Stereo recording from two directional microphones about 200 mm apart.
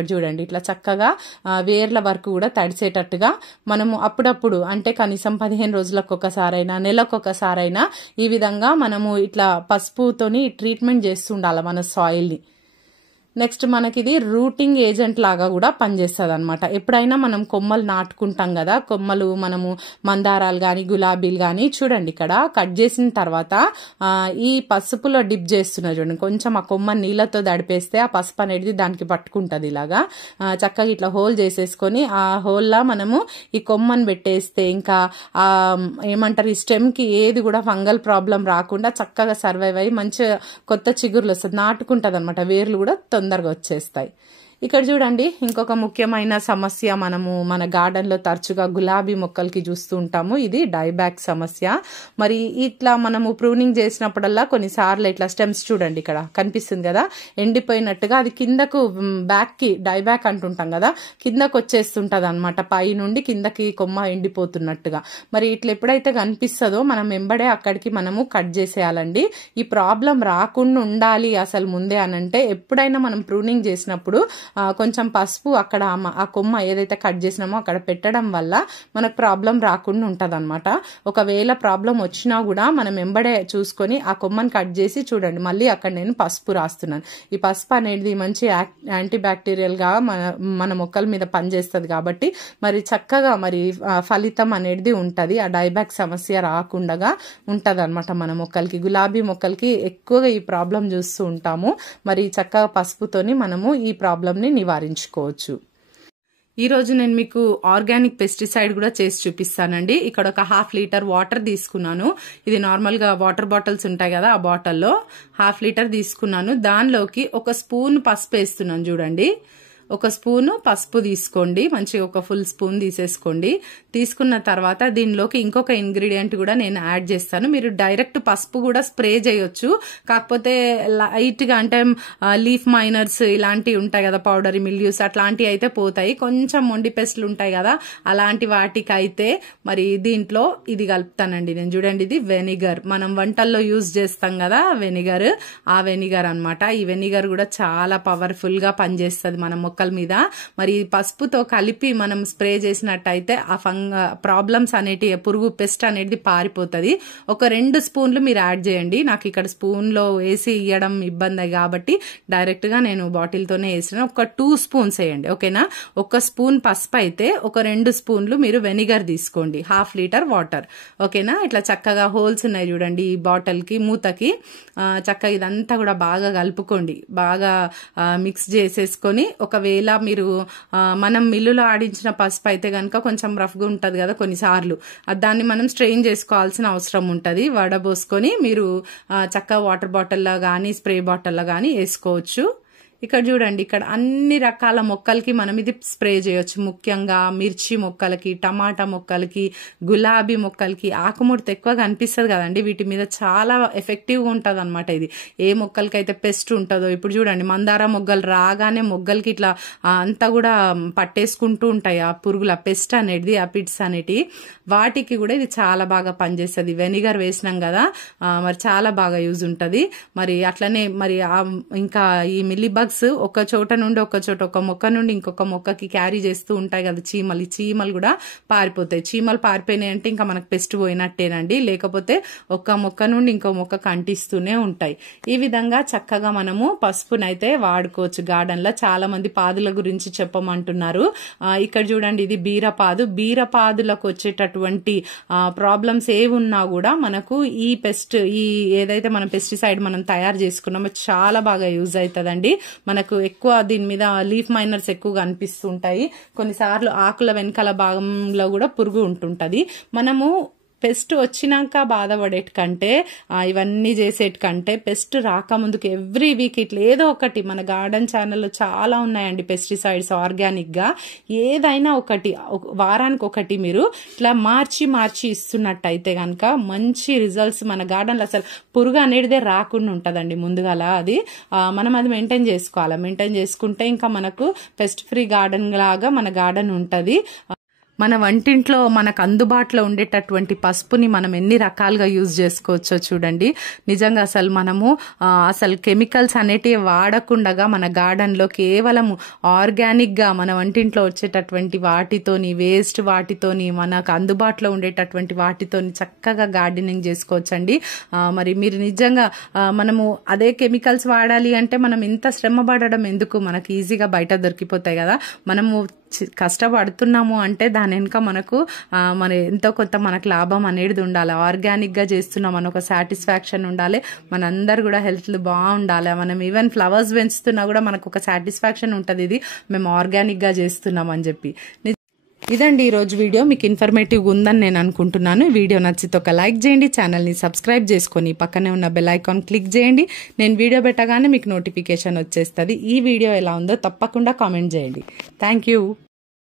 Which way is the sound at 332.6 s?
35° right (ahead or behind).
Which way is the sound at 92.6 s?
20° right (ahead or behind).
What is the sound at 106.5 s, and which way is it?
Speech, 45° right (ahead or behind).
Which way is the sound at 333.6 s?
45° right (ahead or behind).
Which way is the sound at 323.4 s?
45° right (ahead or behind).